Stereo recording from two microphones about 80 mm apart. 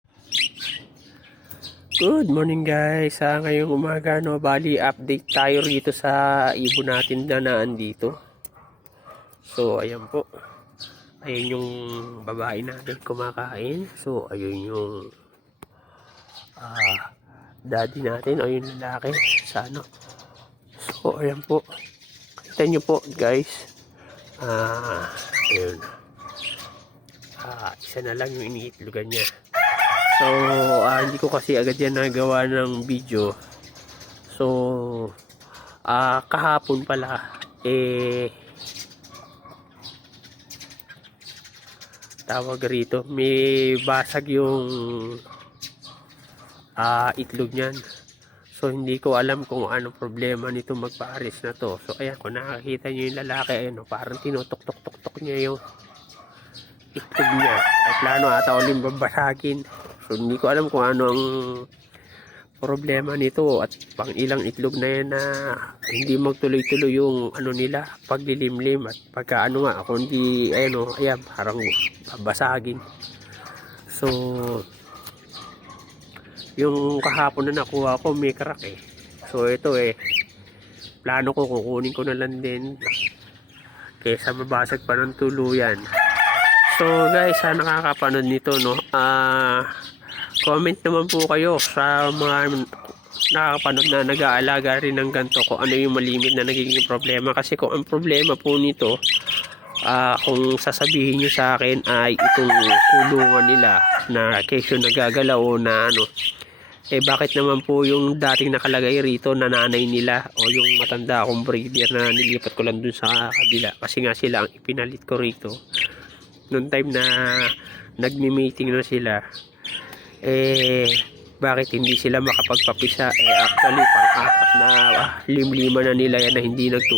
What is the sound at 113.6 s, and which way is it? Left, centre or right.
Speech, right.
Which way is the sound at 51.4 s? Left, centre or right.
Right.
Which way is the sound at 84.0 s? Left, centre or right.
Right.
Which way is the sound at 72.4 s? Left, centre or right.
Right.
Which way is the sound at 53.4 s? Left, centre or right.
Centre.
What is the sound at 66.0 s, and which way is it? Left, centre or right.
Speech, right.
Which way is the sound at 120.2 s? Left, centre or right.
Right.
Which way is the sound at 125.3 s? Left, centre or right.
Right.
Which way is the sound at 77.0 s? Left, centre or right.
Centre.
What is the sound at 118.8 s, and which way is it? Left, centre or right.
Speech, right.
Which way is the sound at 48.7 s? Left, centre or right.
Right.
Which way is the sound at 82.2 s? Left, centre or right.
Right.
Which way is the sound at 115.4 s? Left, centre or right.
Centre.